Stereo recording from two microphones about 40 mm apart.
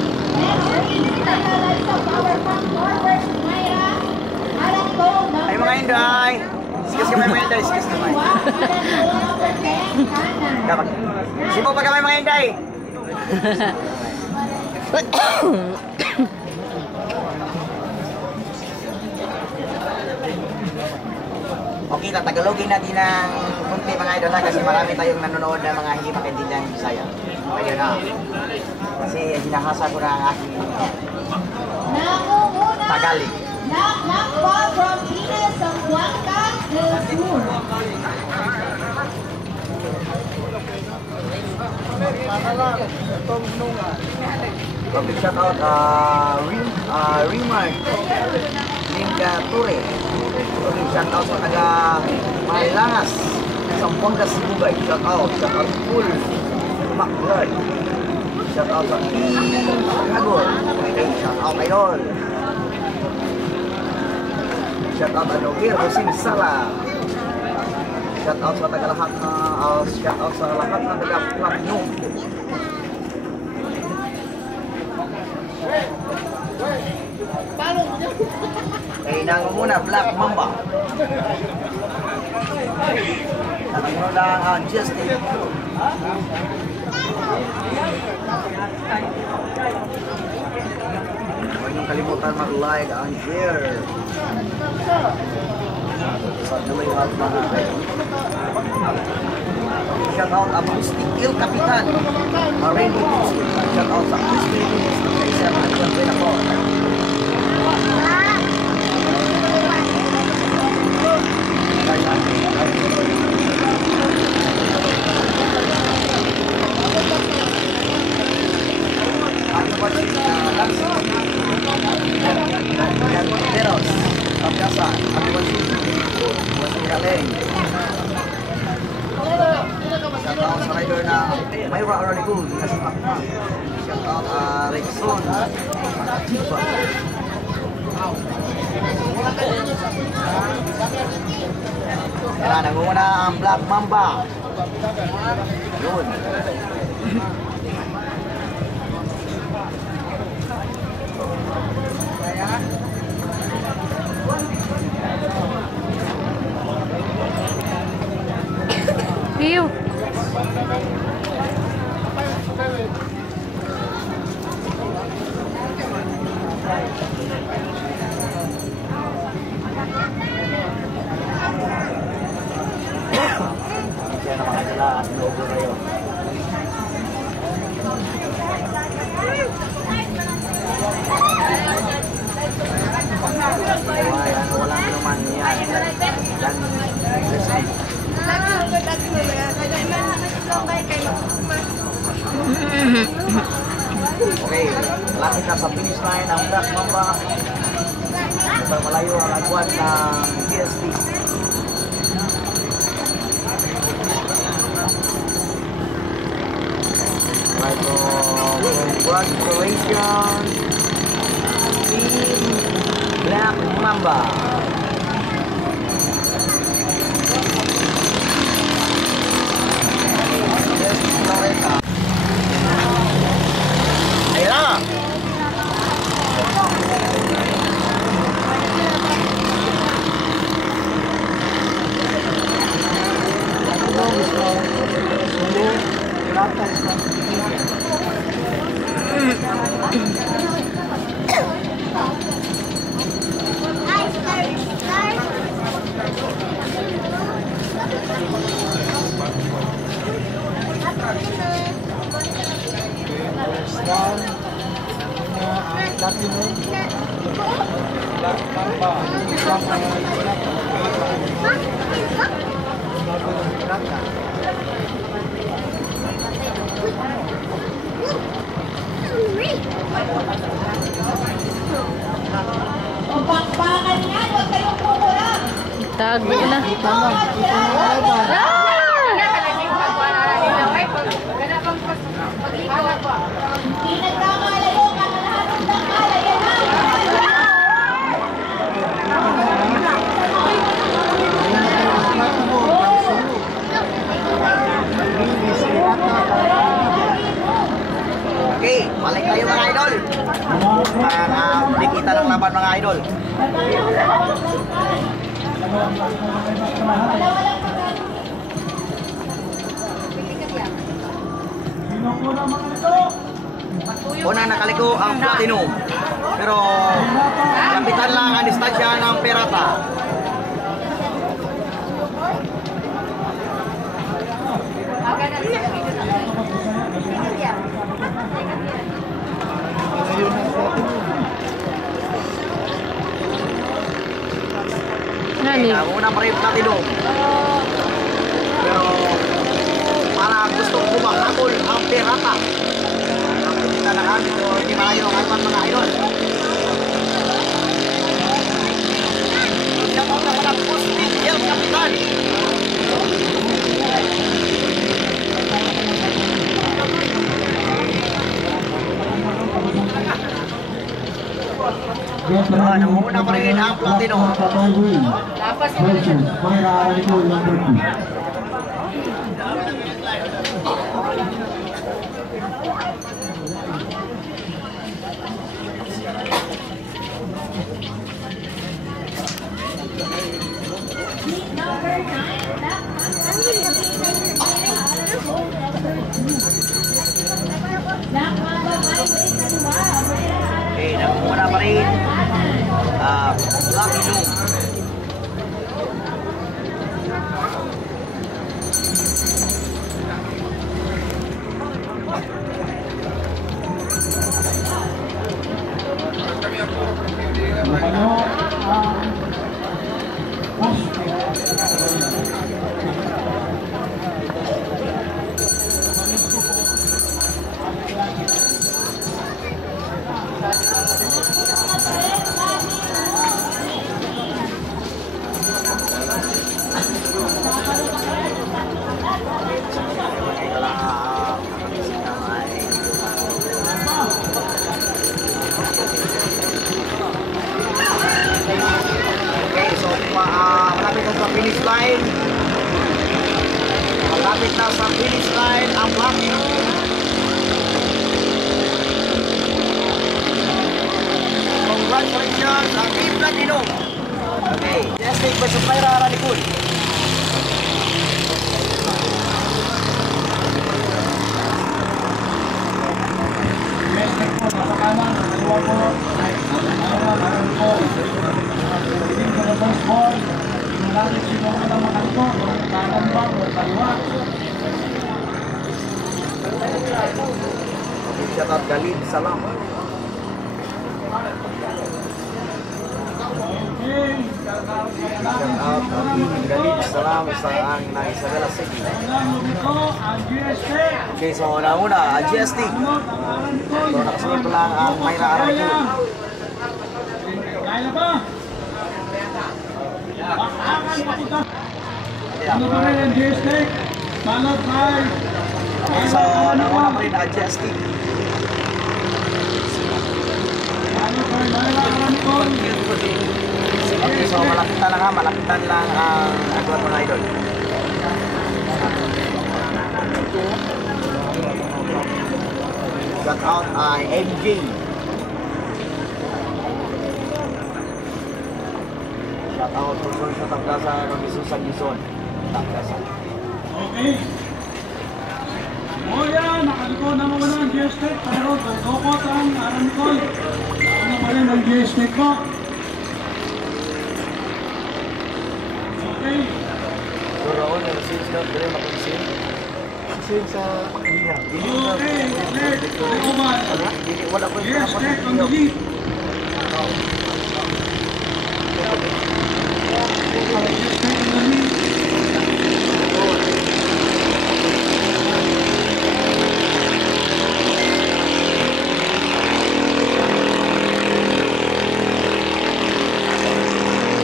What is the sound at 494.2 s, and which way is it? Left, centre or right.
Speech, right.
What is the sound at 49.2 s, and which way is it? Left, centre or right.
Vehicle, centre.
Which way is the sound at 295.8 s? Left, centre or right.
Right.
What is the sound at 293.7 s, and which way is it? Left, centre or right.
Vehicle, right.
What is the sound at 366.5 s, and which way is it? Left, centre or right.
Speech, right.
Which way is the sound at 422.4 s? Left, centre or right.
Right.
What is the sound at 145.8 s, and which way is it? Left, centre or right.
Speech, right.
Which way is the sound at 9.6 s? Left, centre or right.
Right.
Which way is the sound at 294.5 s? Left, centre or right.
Right.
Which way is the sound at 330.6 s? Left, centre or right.
Right.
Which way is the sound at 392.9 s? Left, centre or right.
Right.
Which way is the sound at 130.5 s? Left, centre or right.
Right.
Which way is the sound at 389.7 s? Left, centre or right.
Right.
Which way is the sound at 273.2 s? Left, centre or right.
Centre.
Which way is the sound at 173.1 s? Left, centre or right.
Right.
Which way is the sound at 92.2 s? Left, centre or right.
Right.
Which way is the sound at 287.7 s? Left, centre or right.
Right.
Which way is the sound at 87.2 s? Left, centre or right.
Right.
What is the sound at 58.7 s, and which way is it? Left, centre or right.
Speech, right.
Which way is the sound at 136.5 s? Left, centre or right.
Right.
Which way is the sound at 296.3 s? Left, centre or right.
Right.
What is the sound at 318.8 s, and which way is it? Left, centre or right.
A man's voice, right.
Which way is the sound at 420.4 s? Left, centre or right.
Right.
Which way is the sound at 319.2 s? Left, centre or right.
Right.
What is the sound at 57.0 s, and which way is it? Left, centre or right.
Speech, right.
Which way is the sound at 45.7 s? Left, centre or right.
Right.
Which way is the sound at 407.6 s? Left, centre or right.
Right.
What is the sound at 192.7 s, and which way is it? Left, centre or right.
Speech, right.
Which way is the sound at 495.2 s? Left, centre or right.
Right.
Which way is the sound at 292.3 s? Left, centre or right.
Right.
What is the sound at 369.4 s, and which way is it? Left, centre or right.
Chatter, right.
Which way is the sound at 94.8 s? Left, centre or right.
Right.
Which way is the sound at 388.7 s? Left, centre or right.
Right.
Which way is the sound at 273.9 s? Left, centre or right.
Right.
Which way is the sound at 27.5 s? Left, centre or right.
Right.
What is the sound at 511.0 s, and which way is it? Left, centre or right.
Speech, centre.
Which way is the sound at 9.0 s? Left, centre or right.
Right.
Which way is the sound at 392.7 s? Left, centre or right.
Right.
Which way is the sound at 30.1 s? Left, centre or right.
Right.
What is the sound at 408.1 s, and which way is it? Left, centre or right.
Vehicle, right.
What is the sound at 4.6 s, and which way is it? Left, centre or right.
Vehicle, right.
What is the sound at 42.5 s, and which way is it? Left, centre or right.
Speech, right.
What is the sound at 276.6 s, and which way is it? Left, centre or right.
Chatter, centre.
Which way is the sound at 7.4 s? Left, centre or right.
Right.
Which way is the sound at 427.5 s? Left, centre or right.
Right.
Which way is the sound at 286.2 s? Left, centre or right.
Right.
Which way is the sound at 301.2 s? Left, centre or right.
Right.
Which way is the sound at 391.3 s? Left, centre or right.
Right.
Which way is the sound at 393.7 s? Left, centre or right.
Centre.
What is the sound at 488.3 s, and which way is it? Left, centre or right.
Speech, right.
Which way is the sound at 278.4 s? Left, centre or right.
Right.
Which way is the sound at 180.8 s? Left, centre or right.
Right.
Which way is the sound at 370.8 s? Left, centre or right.
Right.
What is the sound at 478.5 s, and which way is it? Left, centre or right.
Vehicle, right.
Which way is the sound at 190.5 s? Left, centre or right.
Right.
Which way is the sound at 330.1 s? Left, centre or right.
Right.